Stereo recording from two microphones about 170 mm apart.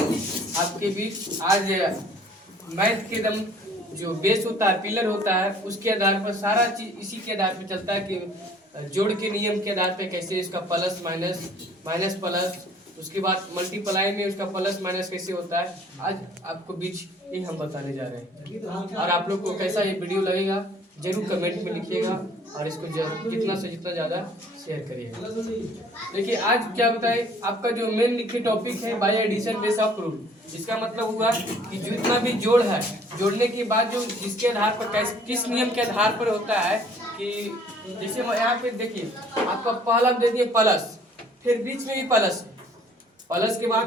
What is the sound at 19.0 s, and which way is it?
A man's voice, 20° right (ahead or behind).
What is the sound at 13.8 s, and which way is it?
Speech, 20° right (ahead or behind).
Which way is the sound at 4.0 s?
15° right (ahead or behind).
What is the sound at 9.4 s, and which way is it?
A man's voice, 20° right (ahead or behind).